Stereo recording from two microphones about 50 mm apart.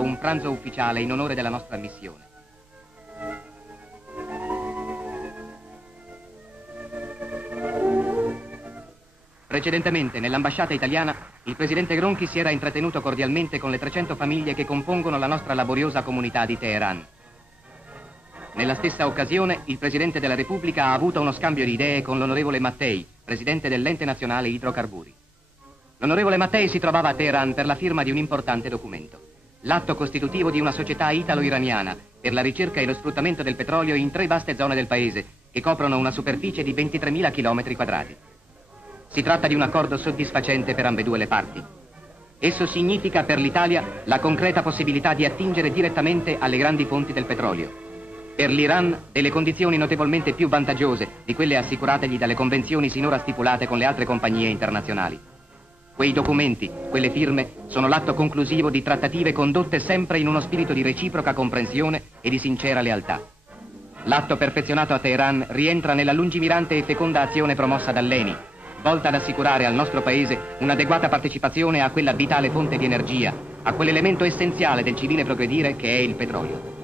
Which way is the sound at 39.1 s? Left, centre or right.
Right.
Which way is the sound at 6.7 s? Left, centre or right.
Right.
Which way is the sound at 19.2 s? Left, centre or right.
Right.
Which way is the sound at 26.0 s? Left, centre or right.
Right.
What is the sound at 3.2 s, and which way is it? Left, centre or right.
Music, right.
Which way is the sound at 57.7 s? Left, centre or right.
Right.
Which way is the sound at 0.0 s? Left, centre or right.
Right.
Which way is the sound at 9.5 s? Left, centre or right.
Right.